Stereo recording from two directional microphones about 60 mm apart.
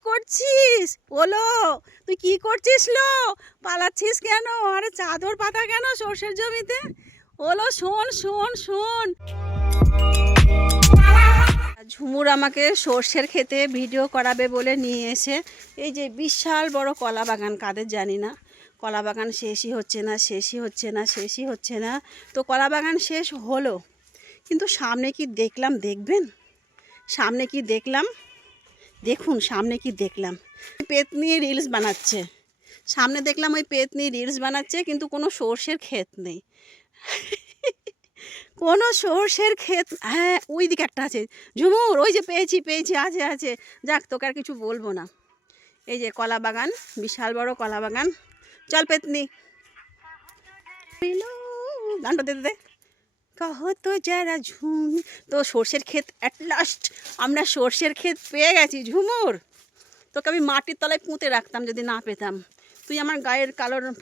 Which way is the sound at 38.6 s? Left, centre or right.
Left.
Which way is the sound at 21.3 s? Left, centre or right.
Left.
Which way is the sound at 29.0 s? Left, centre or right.
Centre.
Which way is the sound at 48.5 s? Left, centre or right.
Left.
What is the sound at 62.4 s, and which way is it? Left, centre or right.
Speech, left.